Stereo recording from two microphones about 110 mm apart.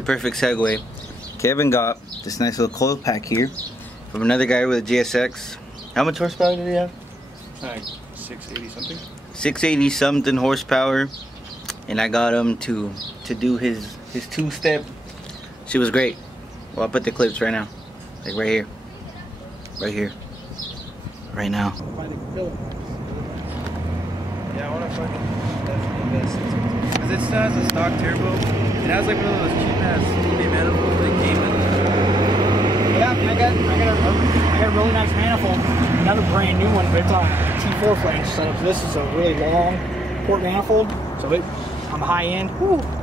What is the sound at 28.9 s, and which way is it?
Speech, 15° right (ahead or behind).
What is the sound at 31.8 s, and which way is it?
Speech, 40° right (ahead or behind).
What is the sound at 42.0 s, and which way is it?
Speech, 15° right (ahead or behind).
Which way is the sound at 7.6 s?
15° right (ahead or behind).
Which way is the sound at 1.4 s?
25° left (ahead or behind).